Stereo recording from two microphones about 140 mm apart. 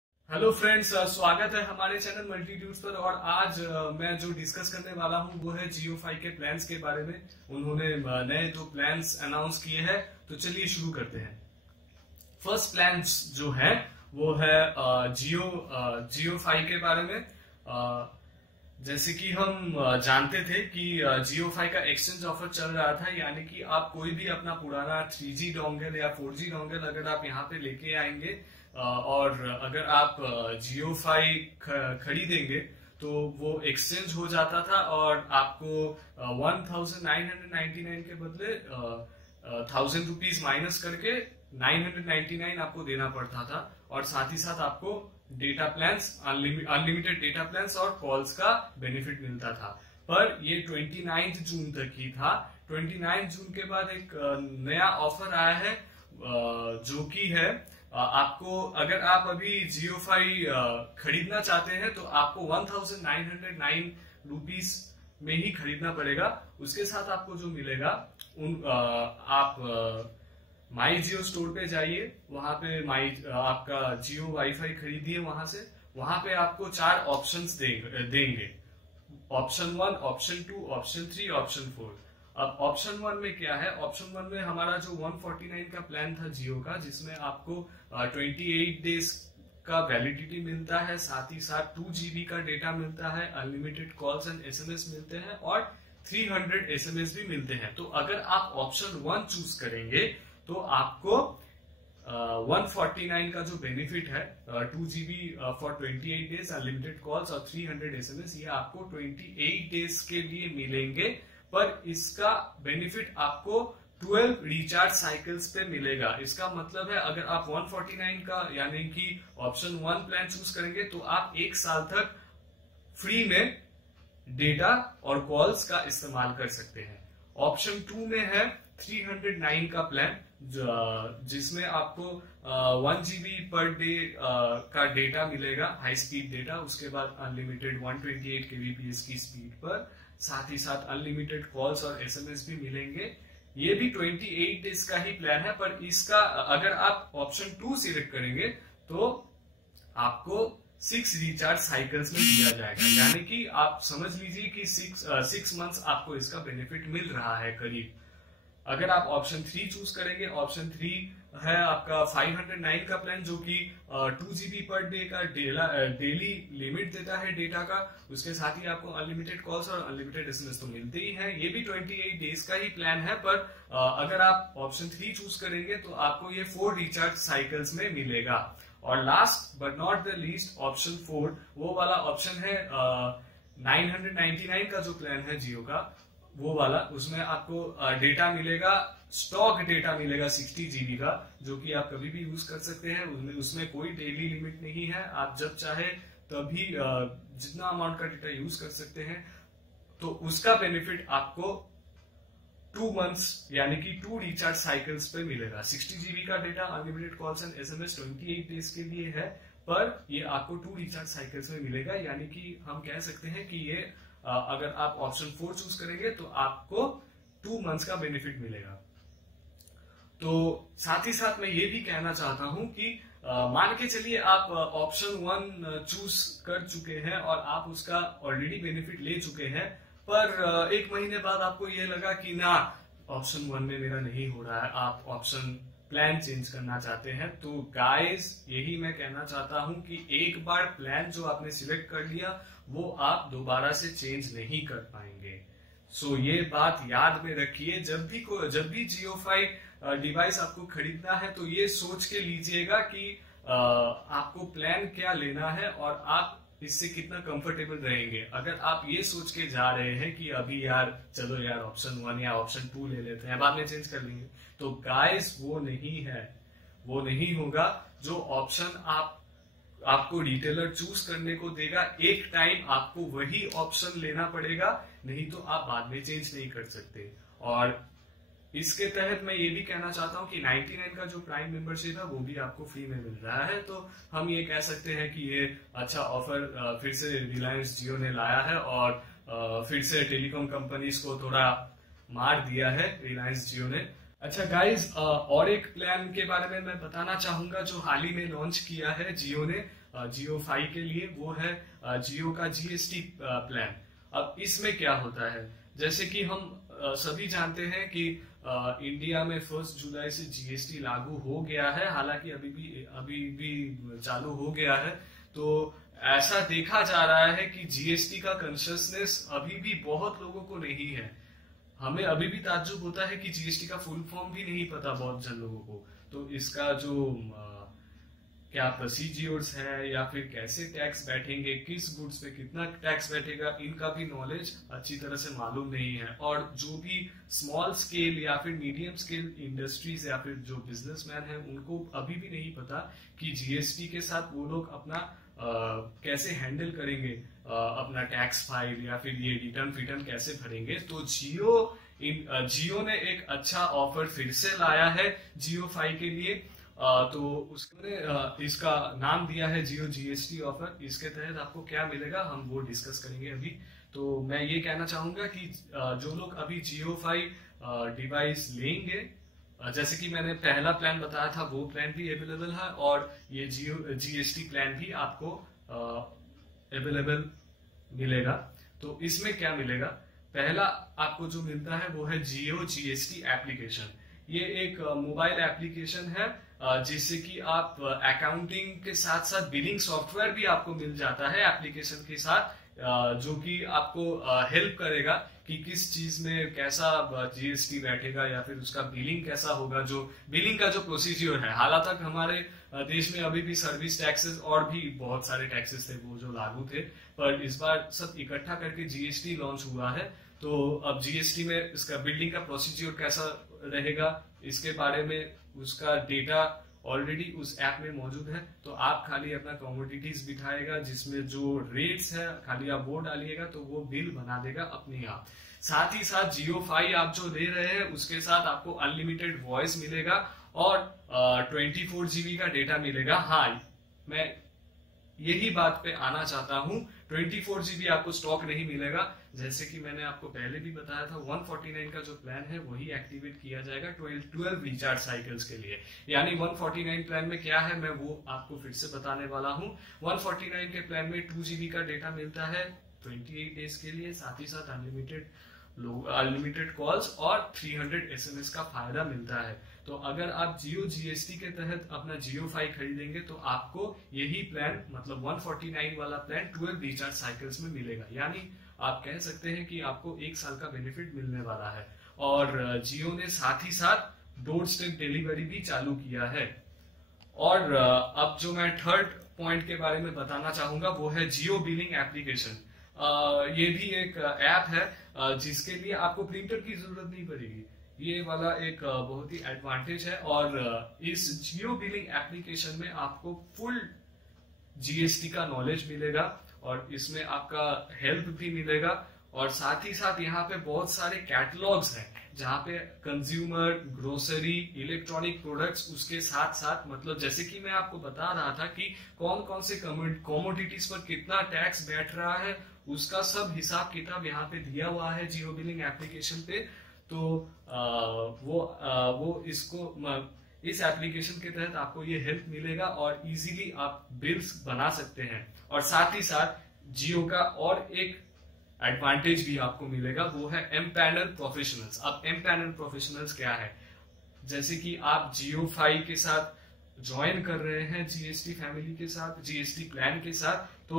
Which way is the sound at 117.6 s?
15° left (ahead or behind).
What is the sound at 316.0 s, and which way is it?
A man's voice, 5° left (ahead or behind).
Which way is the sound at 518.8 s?
10° left (ahead or behind).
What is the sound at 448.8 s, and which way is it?
A man's voice, 5° left (ahead or behind).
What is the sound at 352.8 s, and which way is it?
Speech, 5° left (ahead or behind).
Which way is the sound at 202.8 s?
15° left (ahead or behind).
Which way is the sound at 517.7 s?
10° left (ahead or behind).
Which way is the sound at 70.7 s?
15° left (ahead or behind).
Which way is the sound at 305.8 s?
5° left (ahead or behind).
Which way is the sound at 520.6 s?
15° left (ahead or behind).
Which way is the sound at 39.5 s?
15° left (ahead or behind).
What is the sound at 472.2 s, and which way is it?
Speech, 5° left (ahead or behind).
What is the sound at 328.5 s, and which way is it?
A man's voice, 10° left (ahead or behind).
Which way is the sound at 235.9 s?
15° left (ahead or behind).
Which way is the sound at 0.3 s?
15° left (ahead or behind).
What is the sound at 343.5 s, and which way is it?
A man's voice, 10° left (ahead or behind).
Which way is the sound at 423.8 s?
10° left (ahead or behind).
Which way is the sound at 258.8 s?
15° left (ahead or behind).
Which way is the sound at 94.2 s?
10° left (ahead or behind).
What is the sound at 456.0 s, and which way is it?
A man's voice, 10° left (ahead or behind).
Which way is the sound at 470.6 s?
5° left (ahead or behind).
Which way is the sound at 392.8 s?
15° left (ahead or behind).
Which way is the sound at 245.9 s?
15° left (ahead or behind).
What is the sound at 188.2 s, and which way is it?
A man's voice, 15° left (ahead or behind).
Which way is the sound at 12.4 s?
15° left (ahead or behind).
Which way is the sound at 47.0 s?
15° left (ahead or behind).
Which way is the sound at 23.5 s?
15° left (ahead or behind).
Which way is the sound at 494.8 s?
10° left (ahead or behind).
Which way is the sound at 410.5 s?
10° left (ahead or behind).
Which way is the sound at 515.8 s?
Centre (ahead or behind).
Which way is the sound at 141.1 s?
15° left (ahead or behind).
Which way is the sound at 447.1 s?
5° left (ahead or behind).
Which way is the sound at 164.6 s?
15° left (ahead or behind).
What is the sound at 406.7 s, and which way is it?
A man's voice, 5° left (ahead or behind).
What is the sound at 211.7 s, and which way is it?
Speech, 15° left (ahead or behind).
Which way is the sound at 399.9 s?
10° left (ahead or behind).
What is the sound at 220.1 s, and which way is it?
Speech, 15° left (ahead or behind).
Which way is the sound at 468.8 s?
10° left (ahead or behind).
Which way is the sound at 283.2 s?
15° left (ahead or behind).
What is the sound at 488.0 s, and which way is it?
Speech, 10° left (ahead or behind).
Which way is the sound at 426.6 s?
Centre (ahead or behind).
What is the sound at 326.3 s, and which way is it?
A man's voice, 5° left (ahead or behind).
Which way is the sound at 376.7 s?
10° left (ahead or behind).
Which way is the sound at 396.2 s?
Centre (ahead or behind).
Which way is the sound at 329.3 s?
10° left (ahead or behind).